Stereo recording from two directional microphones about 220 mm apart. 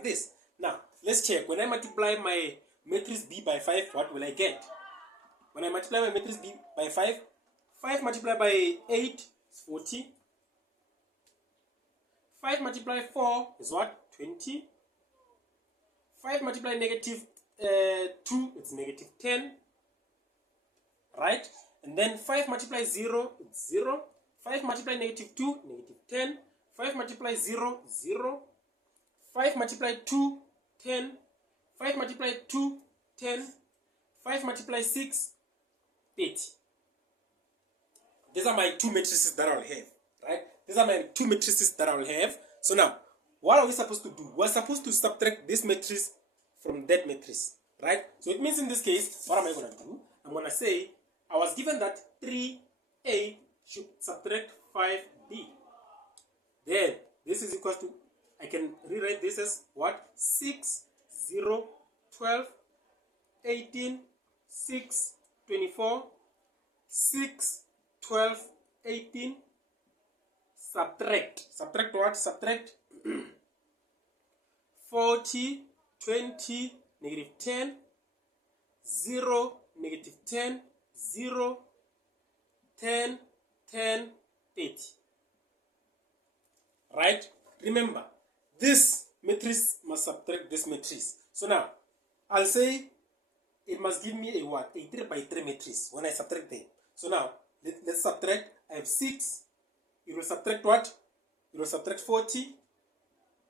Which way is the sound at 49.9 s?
15° right (ahead or behind).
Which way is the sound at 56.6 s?
15° right (ahead or behind).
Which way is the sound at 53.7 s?
15° right (ahead or behind).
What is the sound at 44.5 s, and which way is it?
Speech, 45° right (ahead or behind).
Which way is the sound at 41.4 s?
45° right (ahead or behind).